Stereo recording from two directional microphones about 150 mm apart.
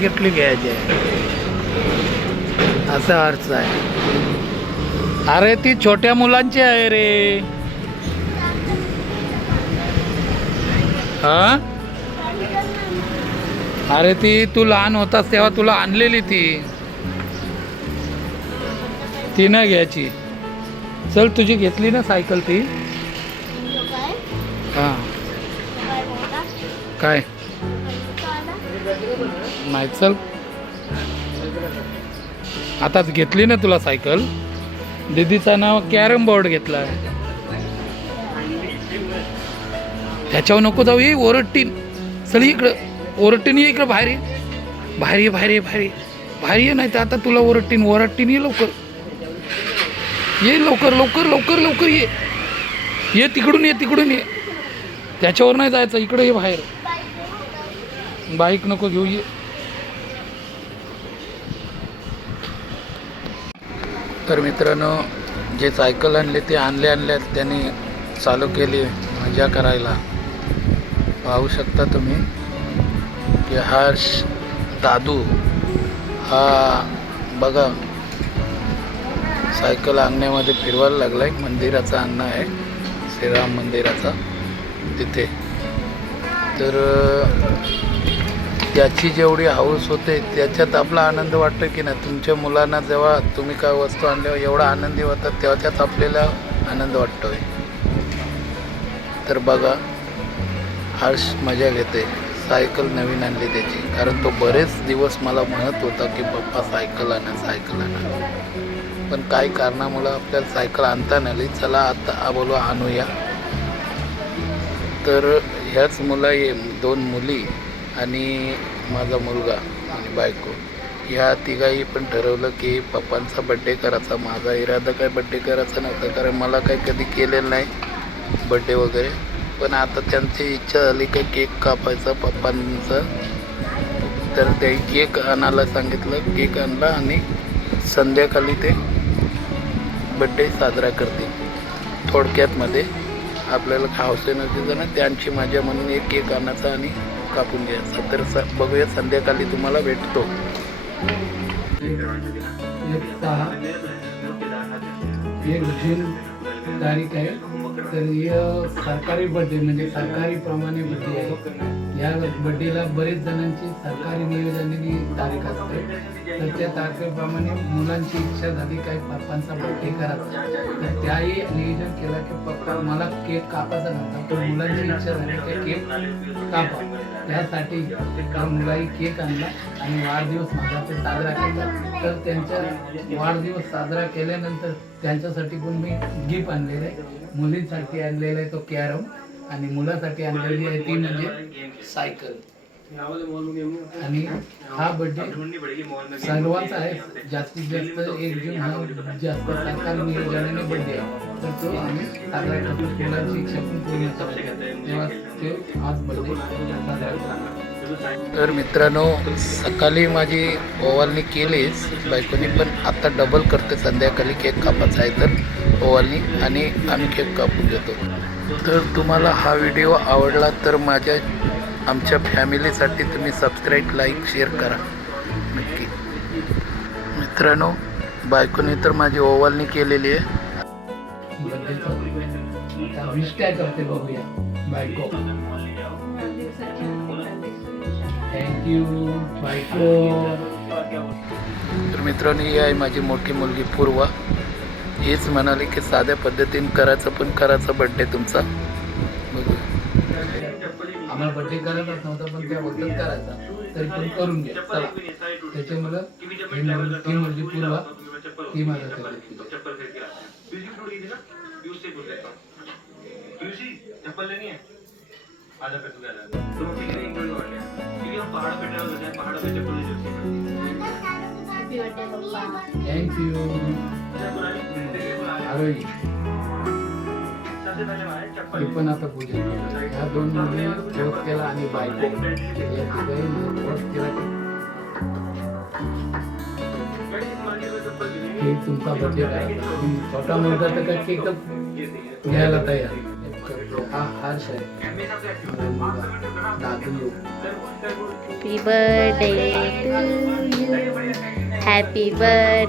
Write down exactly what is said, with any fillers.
कितले घ्यायचे असा अर्थ आहे. अरे ती छोट्या मुलांची आहे रे. हा अरे ती तू लहान होतास तेव्हा तुला आणलेली ती ती ना घ्यायची. चल तुझी घेतली ना सायकल ती. हा काय नाही चल आताच घेतली ना तुला सायकल. दीदीचा नाव कॅरम बोर्ड घेतला. त्याच्यावर नको जाऊ ये ओरडटीन. चल इकडं ओरडटीन ये इकडं बाहेर ये बाहेर ये बाहेर ये बाहेर ये बाहेर ये नाही तर आता तुला ओरडटीन ओरडटीन ये लवकर ये लवकर लवकर लवकर लवकर ये ये तिकडून ये तिकडून ये. त्याच्यावर नाही जायचं इकडं ये बाहेर. बाईक नको घेऊ ये. तर मित्रांनो जे सायकल आणले ते आणले आणल्या त्यांनी चालू केली मजा करायला. पाहू शकता तुम्ही की हर्ष दादू हा बघा सायकल अंगण्यामध्ये फिरवायला लागलाय. मंदिराचा अंगणा आहे श्रीराम मंदिराचा तिथे. तर त्याची जेवढी हौस होते त्याच्यात आपला आनंद वाटतो की नाही. तुमच्या मुलांना जेव्हा तुम्ही काय वस्तू आणल्यावर एवढा आनंदी होतात त्याच्यात आपल्याला आनंद वाटतोय. तर बघा हर्ष मजा घेते. सायकल नवीन आणली त्याची कारण तो बरेच दिवस मला म्हणत होता की पप्पा सायकल आणा सायकल आणा पण काही कारणामुळं आपल्याला सायकल आणता नाही आली. चला आता बोलू आणूया. तर ह्याच मुला दोन मुली आणि माझा मुलगा आणि बायको ह्या तिघाही पण ठरवलं की पप्पांचा बड्डे करायचा. माझा इरादा काय बड्डे करायचा नव्हता कारण मला काही कधी केलेलं नाही बड्डे वगैरे. पण आता त्यांची इच्छा झाली की केक कापायचा पप्पांचा. तर ते केक आणायला सांगितलं. केक आणला आणि संध्याकाळी ते बड्डे साजरा करते. थोडक्यातमध्ये आपल्याला हौसे नव्हते ना त्यांची मजा म्हणून एक केक आणायचा आणि कापून घ्यायचा. तर स बघूया संध्याकाळी तुम्हाला भेटतो. तारीख आहे तर सरकारी बड्डे म्हणजे सरकारी प्रमाणे बड्डे आहे. या बड्डेला बरेच जणांची सरकारी नियोजनाने तारीख असते. त्यांच्या तारखेप्रमाणे मुलांची इच्छा झाली काही पापांचा बर्थडे करायचा तर त्याही नियोजन केलं की पप्पा मला केक कापायचा नव्हता पण मुलांची इच्छा झाली की केक कापा त्यासाठी मुलाही केक आणला आणि वाढदिवस माझा ते साजरा केला तर त्यांचा वाढदिवस साजरा केल्यानंतर त्यांच्यासाठी पण मी गिफ्ट आणलेलं आहे मुलींसाठी आणलेला आहे तो कॅरम आणि मुलासाठी आणलेली आहे ती म्हणजे सायकल आणि हा बर्थडे सर्वांचा आहे जास्तीत जास्त एक जून हा जास्त सरकार नियोजनाने बर्थडे आहे तर तो आम्ही साजरा करतो मुलांची इच्छा पण पूर्ण करतो तेव्हा ते आज बर्थडे साजरा करतो. तर मित्रांनो सकाळी माझी ओवाळणी केलीच बायकोनी पण आता डबल करते संध्याकाळी केक कापायचा आहे तर ओवाळणी आणि आम्ही केक कापून घेतो. तर तुम्हाला हा व्हिडिओ आवडला तर माझ्या आमच्या फॅमिलीसाठी तुम्ही सबस्क्राईब लाईक शेअर करा नक्की. मित्रांनो बायकोने तर माझी ओवाळणी केलेली आहे विश काय करते बघूया बायको. थँक्यू बायको. तर मित्रांनो ही आहे माझी मोठी मुलगी पूर्वा हेच म्हणाले की साध्या पद्धतीने करायचं पण करायचा बर्थडे तुमचा बघू आम्हाला बर्थडे करायचाच नव्हता पण त्याबद्दल करायचा तरी पण करून घ्या चला त्याच्यामुळं ती मुलगी पूर्वा ती माझ्या थँक्यू आरोही ते पण आता पूजा ह्या दोन मुली पोस्ट केला आणि बायको या तिघाही पोस्ट केला की तुमचा बर्थडे करायचा छोटा मुलगा तर काय केकच घ्यायला तयार. हा हर्ष आहे दादू. Happy birthday to you happy birthday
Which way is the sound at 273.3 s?
Centre (ahead or behind).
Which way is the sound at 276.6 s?
Centre (ahead or behind).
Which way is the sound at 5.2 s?
30° left (ahead or behind).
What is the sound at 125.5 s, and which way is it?
Speech, 5° left (ahead or behind).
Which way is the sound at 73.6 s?
5° left (ahead or behind).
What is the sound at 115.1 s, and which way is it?
Speech, 10° left (ahead or behind).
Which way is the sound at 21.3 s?
55° left (ahead or behind).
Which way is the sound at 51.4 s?
20° left (ahead or behind).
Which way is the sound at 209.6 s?
5° left (ahead or behind).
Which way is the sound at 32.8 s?
30° left (ahead or behind).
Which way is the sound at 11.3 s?
35° left (ahead or behind).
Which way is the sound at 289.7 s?
Centre (ahead or behind).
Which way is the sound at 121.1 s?
10° left (ahead or behind).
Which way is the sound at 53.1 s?
15° left (ahead or behind).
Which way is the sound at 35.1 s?
45° left (ahead or behind).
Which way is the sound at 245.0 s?
5° left (ahead or behind).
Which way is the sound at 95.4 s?
5° left (ahead or behind).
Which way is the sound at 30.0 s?
50° left (ahead or behind).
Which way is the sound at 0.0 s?
10° left (ahead or behind).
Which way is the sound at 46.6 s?
20° left (ahead or behind).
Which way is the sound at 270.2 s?
Centre (ahead or behind).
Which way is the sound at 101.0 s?
Centre (ahead or behind).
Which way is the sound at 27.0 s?
15° left (ahead or behind).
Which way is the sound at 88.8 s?
5° right (ahead or behind).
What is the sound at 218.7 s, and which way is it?
Speech, 15° left (ahead or behind).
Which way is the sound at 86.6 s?
Centre (ahead or behind).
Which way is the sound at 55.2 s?
30° left (ahead or behind).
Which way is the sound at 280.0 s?
Centre (ahead or behind).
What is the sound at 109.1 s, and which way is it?
Speech, centre (ahead or behind).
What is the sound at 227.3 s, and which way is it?
Speech, 15° left (ahead or behind).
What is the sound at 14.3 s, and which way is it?
Speech, 20° left (ahead or behind).